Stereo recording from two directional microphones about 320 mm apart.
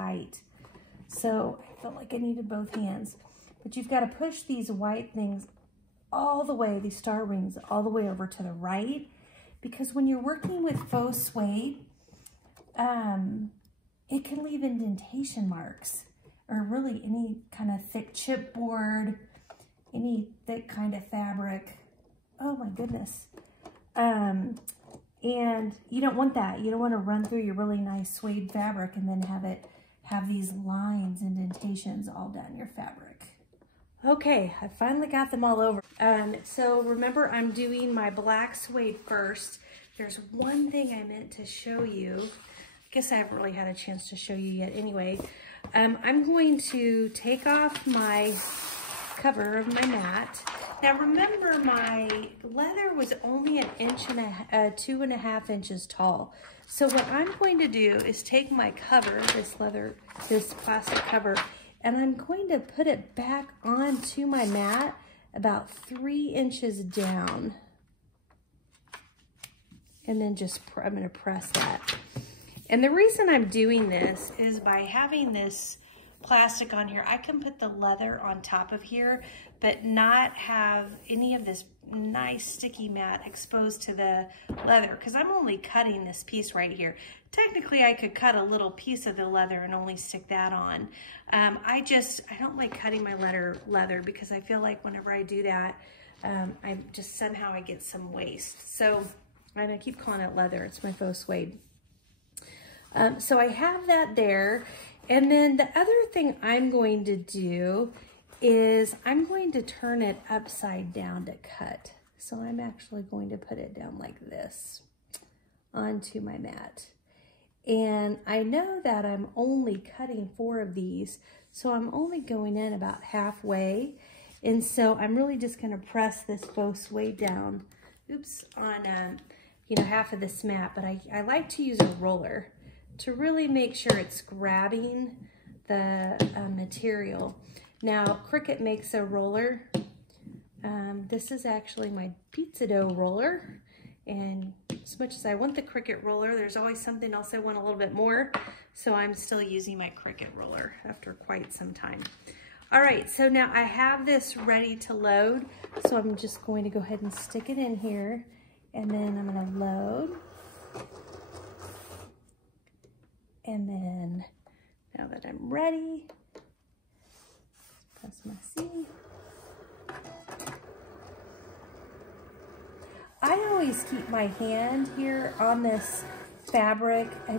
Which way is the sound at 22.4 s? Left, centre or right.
Centre.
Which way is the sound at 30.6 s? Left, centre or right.
Centre.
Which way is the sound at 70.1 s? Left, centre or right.
Left.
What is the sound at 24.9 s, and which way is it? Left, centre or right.
Speech, centre.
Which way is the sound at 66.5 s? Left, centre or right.
Left.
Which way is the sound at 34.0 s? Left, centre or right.
Left.